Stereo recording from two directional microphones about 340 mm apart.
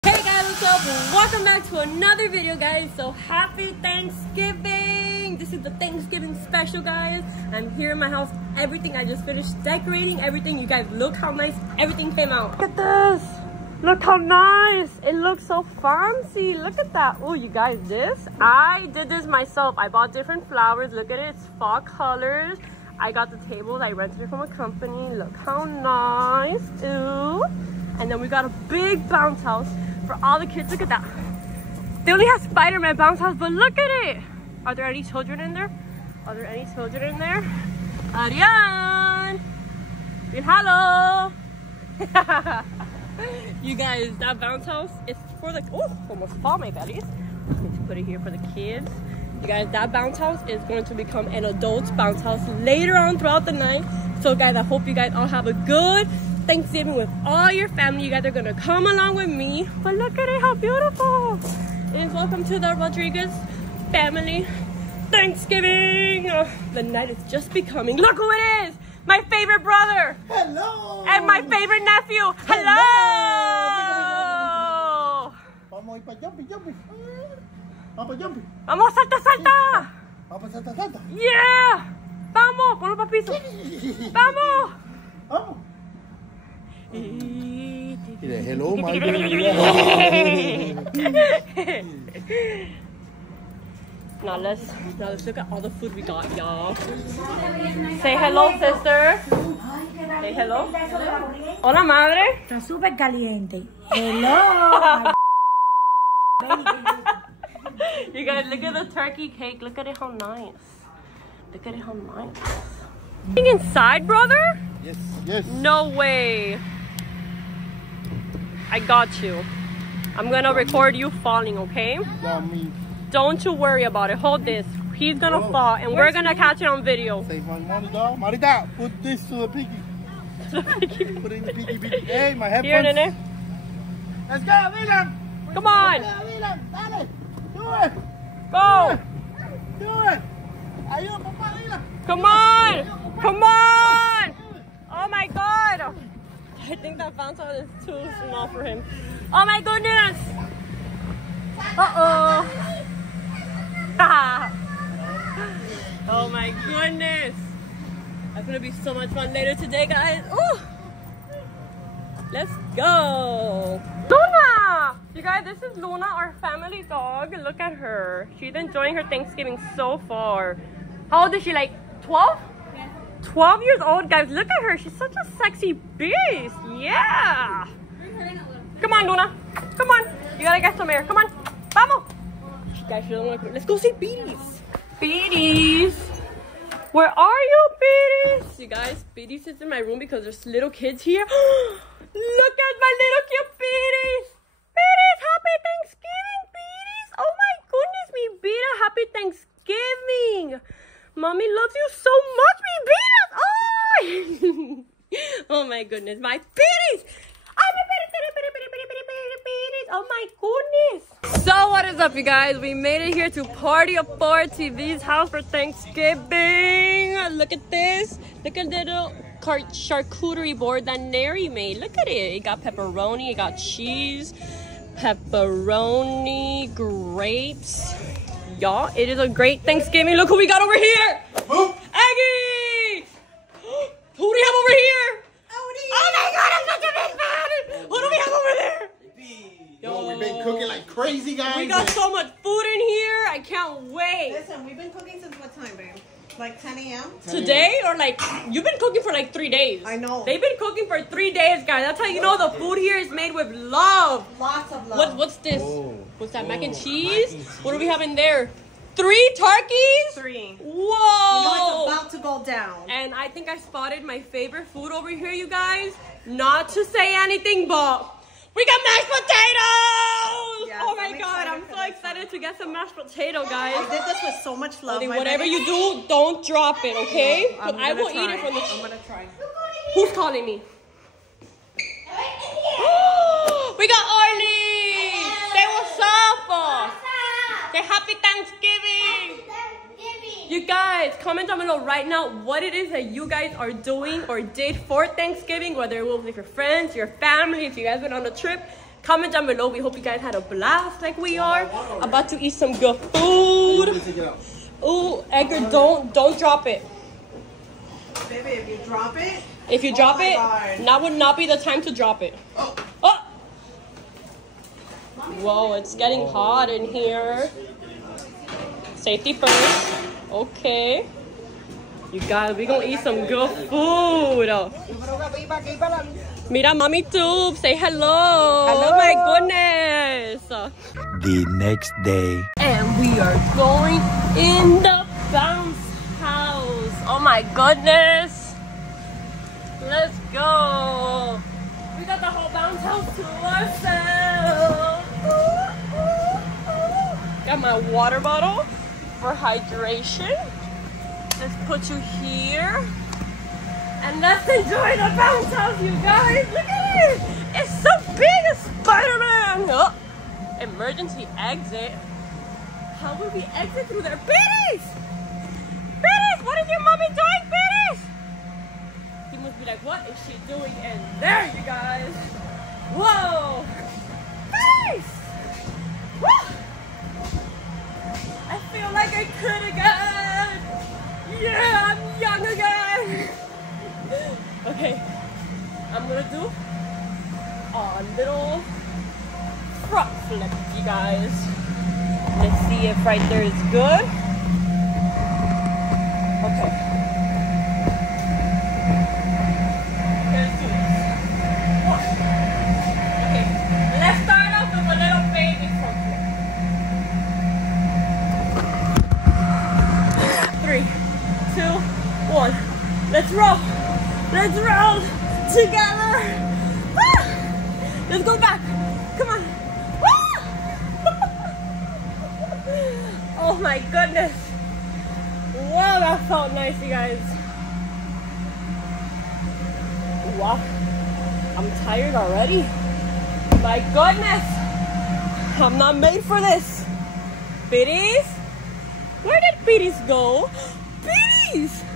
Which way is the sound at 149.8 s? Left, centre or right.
Centre.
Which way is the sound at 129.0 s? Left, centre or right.
Centre.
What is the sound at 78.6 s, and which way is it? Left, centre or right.
Speech, centre.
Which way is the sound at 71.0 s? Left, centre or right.
Centre.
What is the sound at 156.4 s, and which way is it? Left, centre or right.
A woman's voice, centre.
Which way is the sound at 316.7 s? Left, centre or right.
Centre.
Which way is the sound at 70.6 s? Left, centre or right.
Centre.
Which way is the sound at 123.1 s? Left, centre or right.
Centre.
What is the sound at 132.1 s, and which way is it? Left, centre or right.
Speech, centre.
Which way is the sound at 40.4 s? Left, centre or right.
Centre.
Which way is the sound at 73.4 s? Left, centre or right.
Centre.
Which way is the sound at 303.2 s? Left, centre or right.
Centre.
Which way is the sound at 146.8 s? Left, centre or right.
Centre.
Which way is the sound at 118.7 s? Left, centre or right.
Centre.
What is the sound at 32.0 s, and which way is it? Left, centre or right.
Speech, centre.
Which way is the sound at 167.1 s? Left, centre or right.
Right.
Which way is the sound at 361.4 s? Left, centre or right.
Centre.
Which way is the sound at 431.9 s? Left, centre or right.
Centre.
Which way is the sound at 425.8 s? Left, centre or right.
Centre.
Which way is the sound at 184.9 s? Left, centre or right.
Right.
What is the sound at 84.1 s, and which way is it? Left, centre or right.
Speech, centre.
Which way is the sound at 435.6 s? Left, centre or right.
Left.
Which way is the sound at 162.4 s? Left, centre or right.
Centre.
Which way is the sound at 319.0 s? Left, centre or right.
Centre.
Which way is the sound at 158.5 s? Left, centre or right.
Centre.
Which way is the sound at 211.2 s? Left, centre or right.
Centre.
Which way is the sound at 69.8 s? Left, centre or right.
Centre.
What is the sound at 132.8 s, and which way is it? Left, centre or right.
Speech, centre.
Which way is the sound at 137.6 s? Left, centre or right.
Centre.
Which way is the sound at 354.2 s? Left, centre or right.
Centre.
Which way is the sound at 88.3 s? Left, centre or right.
Centre.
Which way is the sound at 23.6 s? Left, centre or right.
Centre.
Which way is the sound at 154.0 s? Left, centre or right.
Centre.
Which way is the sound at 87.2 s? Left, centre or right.
Centre.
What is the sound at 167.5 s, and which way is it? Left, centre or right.
A woman's voice, centre.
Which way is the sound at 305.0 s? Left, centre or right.
Centre.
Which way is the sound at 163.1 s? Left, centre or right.
Centre.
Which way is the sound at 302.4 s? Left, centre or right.
Centre.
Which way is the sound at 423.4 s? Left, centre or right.
Centre.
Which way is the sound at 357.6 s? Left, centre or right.
Centre.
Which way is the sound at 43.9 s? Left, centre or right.
Centre.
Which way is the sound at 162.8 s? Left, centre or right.
Centre.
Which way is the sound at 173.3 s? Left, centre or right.
Centre.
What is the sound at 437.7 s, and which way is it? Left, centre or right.
Speech, centre.